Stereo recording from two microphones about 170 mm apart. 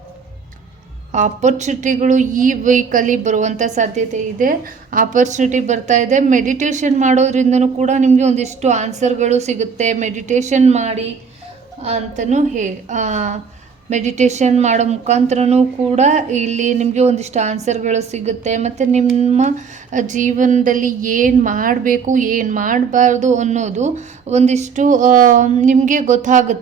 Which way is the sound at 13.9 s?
45° right (ahead or behind).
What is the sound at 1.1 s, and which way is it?
A woman's voice, 45° right (ahead or behind).